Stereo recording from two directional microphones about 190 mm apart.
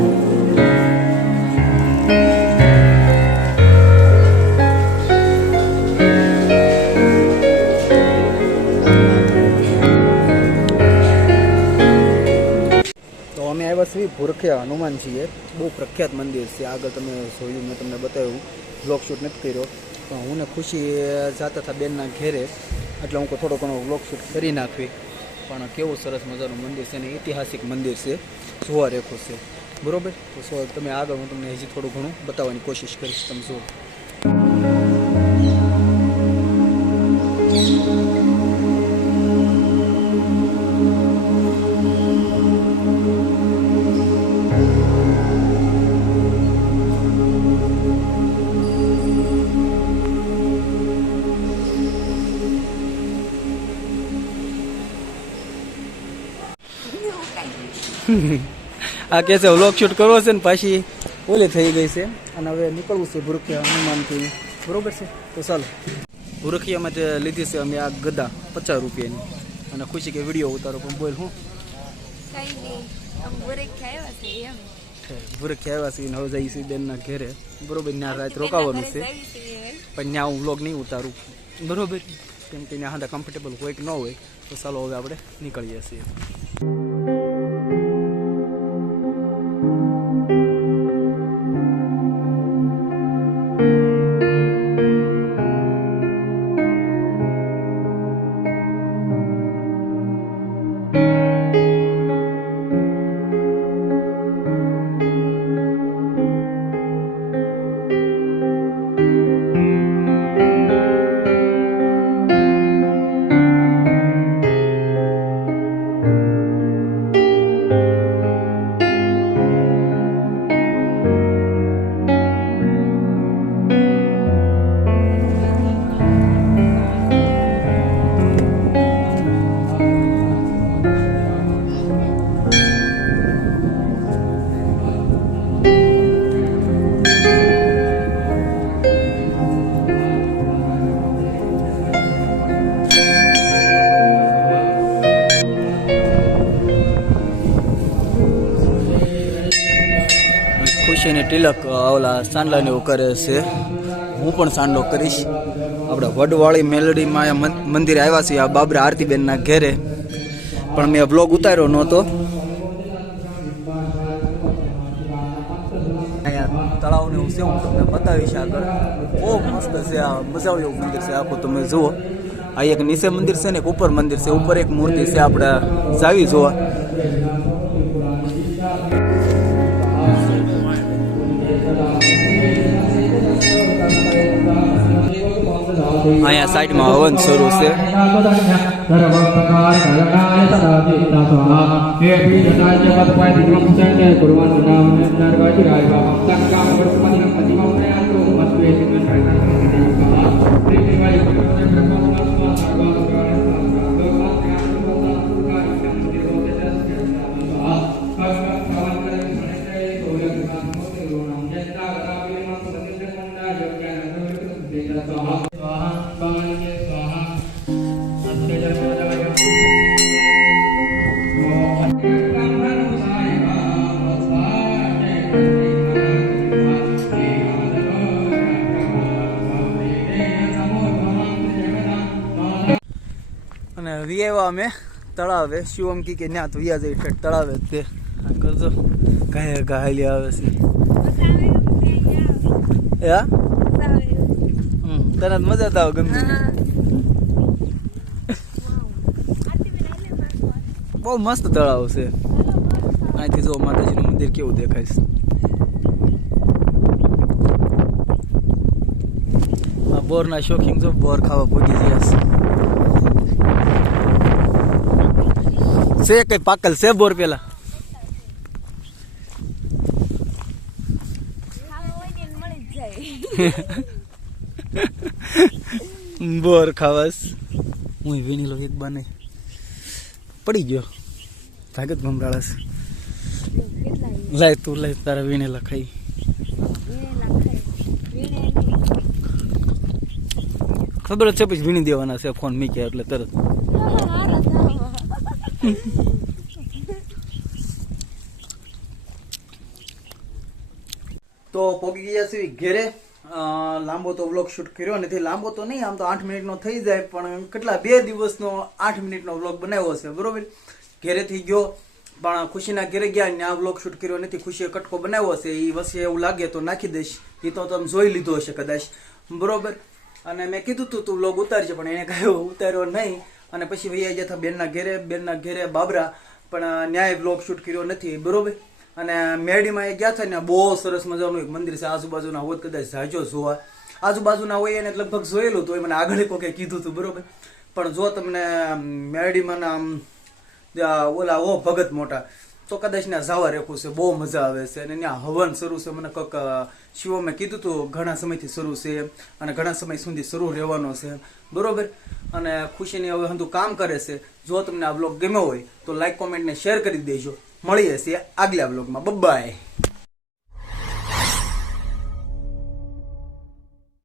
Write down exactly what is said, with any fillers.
શ્રી ભુરખિયા હનુમાનજીએ બહુ પ્રખ્યાત મંદિર છે. આગળ તમે જોયું, મેં તમને બતાવ્યું, વ્લોગ શૂટ નથી કર્યો, પણ હું ને ખુશી જતા હતા બેનના ઘેરે, એટલે હું થોડો ઘણો વ્લોગ શૂટ કરી નાખવી. પણ કેવું સરસ મજાનું મંદિર છે અને ઐતિહાસિક મંદિર છે, જોવા રેખો છે, બરાબર. તો સો તમે આગળ હું તમને હજી થોડું ઘણું બતાવવાની કોશિશ કરીશ. તમે જુઓ. આ કે છે વ્લોગ શૂટ કરવો છે ને પાછી ઓલી થઈ ગઈ છે અને હવે નીકળવું છે ભુરખિયા હનુમાનથી, બરોબર છે. તો ચાલો, ભુરખિયામાં જે લીધી છે અમે આ ગદા પચાસ રૂપિયાની, અને ખુશી કે વિડીયો ઉતારો, પણ બોલ હું ભુરખિયા આવ્યા છે ને હવે જઈએ છીએ બેનના ઘેરે, બરોબર. ત્યાં રાત રોકાવાનું છે, પણ ત્યાં હું વ્લોગ નહીં ઉતારું, બરોબર, કેમ કે ત્યાં હાથા કમ્ફર્ટેબલ હોય કે ન હોય. તો ચાલો હવે આપણે નીકળીએ છીએ. ખુશીને તિલક ઓલા સાંડલાને એવું કરે છે, હું પણ સાંડલો કરીશ. આપણે વડવાળી મેલડીમાં મંદિરે આવ્યા છીએ, આ બાબરા આરતીબેનના ઘેરે, પણ મેં બ્લોગ ઉતાર્યો નહોતો. અહીંયા તળાવને એવું છે, હું તમને બતાવીશ આગળ. બહુ મસ્ત છે, આ મજા આવે એવું મંદિર છે આખું. તમે જુઓ, આ એક નીચે મંદિર છે ને એક ઉપર મંદિર છે, ઉપર એક મૂર્તિ છે, આપણે જાવી જોવા. અહીંયા સાઈડમાં હવન શરૂ છે. અને વિયેવા અમે તળાવે શિવમ કી કે ત્યાં તો વ્યા જઈ ઠેઠ તળાવે તે કરજો કાંઈ ગાયલી આવે છે. યા હમ તને મજા તો આવે ગમતી બહુ મસ્ત તળાવ છે. અહીંથી જો માતાજીનું મંદિર કેવું દેખાય છે. આ બોરના શોખીન જો બોર ખાવા ભૂગી ગયા છે. કઈ પાકલ છે બોર પેલા બોર ખાવાસ હું વેનીલો એક બાને પડી ગયો તાગત ભમરાળસ લાય તું લાય તારા વેનેલા ખાઈ ખબર છે પછી વીણી દેવાના છે ફોન મીક્યા એટલે તરત તો પોગી ગયા છે ઘેરે. લાંબો તો વ્લોગ શૂટ કર્યો નથી, લાંબો તો નહીં, આમ તો આઠ મિનિટનો થઈ જાય, પણ કેટલા બે દિવસનો આઠ મિનિટનો વ્લોગ બનાવ્યો છે બરોબર. ઘેરે થઈ ગયો પણ ખુશીના ઘેરે ગયા ને આ વ્લોગ શૂટ કર્યો નથી. ખુશીએ કટકો બનાવ્યો છે, એ વચ્ચે એવું લાગે તો નાખી દઈશ, એ તો તમે જોઈ લીધો હશે કદાચ બરોબર. અને મેં કીધું તું તું વ્લોગ ઉતારજે પણ એને કહ્યું ઉતાર્યો નહીં. અને પછી વૈયા ગયા હતા બેનના ઘેરે, બેનના ઘેરે બાબરા, પણ ન્યાય વ્લોગ શૂટ કર્યો નથી બરોબર. અને મેડીમાં એ ગયા હતા ને બહુ સરસ મજાનું એક મંદિર છે, આજુબાજુના હોય કદાચ જાજો જોવા, આજુબાજુના હોય એને લગભગ જોયેલું તો મને આગળ કોઈ કીધું હતું બરોબર. પણ જો તમને મેડીમાં આમ ઓલા ઓ ભગત મોટા તો કદાચ ત્યાં જવા રેખું છે, બહુ મજા આવે છે. અને ત્યાં હવન શરૂ છે, મને કંઈક શિવો મેં કીધું હતું ઘણા સમયથી શરૂ છે અને ઘણા સમય સુધી શરૂ રહેવાનો છે બરોબર. અને ખુશીની હવે હંધું કામ કરે છે. જો તમને આ બ્લોગ ગમ્યો હોય તો લાઈક કોમેન્ટ ને શેર કરી દેજો. મળીએ છીએ આગલા બ્લોગમાં. બાય.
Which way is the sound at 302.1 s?
Centre (ahead or behind).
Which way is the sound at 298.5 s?
25° left (ahead or behind).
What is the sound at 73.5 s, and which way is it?
Speech, 10° left (ahead or behind).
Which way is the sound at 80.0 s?
Centre (ahead or behind).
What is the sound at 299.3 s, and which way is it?
Biting, 5° left (ahead or behind).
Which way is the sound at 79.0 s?
35° left (ahead or behind).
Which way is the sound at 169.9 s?
15° left (ahead or behind).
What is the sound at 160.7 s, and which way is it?
A man's voice, 5° left (ahead or behind).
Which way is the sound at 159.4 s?
Centre (ahead or behind).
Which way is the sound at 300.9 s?
5° left (ahead or behind).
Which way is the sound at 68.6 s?
5° left (ahead or behind).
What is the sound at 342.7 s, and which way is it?
Speech, centre (ahead or behind).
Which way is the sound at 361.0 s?
Centre (ahead or behind).